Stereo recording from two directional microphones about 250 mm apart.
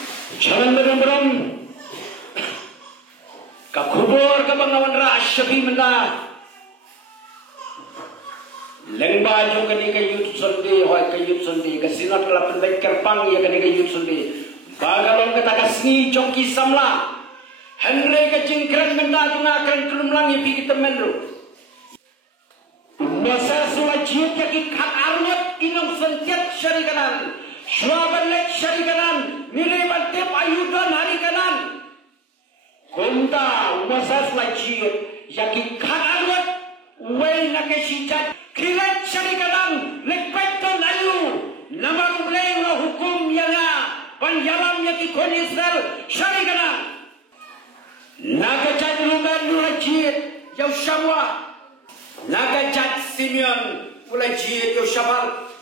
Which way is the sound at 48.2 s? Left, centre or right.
Centre.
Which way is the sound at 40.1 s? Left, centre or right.
Centre.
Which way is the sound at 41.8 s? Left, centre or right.
Centre.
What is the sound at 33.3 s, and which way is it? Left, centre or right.
Speech, centre.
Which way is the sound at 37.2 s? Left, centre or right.
Centre.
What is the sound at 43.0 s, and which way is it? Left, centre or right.
A man's voice, centre.